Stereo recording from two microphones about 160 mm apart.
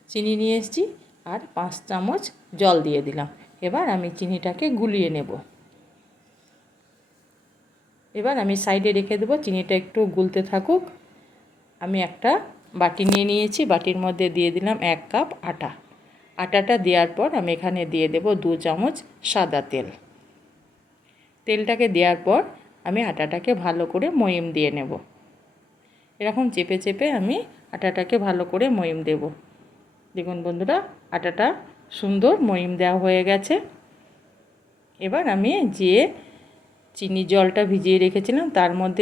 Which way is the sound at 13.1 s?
35° right (ahead or behind).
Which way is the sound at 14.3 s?
5° right (ahead or behind).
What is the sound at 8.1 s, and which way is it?
Speech, 10° left (ahead or behind).